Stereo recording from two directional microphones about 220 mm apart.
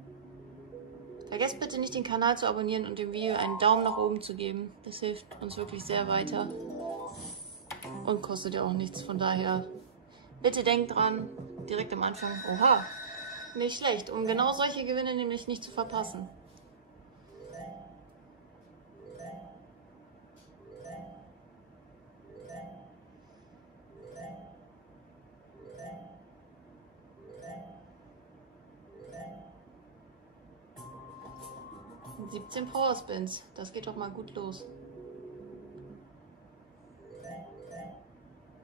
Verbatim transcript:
Vergesst bitte nicht, den Kanal zu abonnieren und dem Video einen Daumen nach oben zu geben. Das hilft uns wirklich sehr weiter. Und kostet ja auch nichts, von daher bitte denkt dran, direkt am Anfang, oha, nicht schlecht, um genau solche Gewinne nämlich nicht zu verpassen. siebzehn Power Spins, das geht doch mal gut los.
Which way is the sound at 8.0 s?
20° right (ahead or behind).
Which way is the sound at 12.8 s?
15° right (ahead or behind).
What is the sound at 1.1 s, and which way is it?
A woman's voice, 20° right (ahead or behind).